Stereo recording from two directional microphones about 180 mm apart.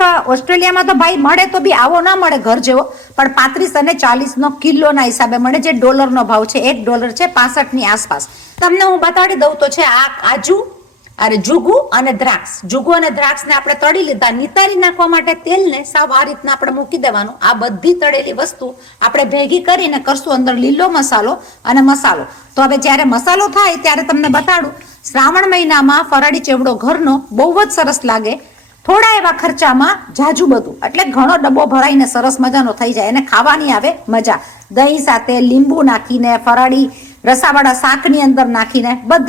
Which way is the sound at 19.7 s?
25° left (ahead or behind).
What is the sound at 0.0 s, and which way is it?
A woman's voice, 10° left (ahead or behind).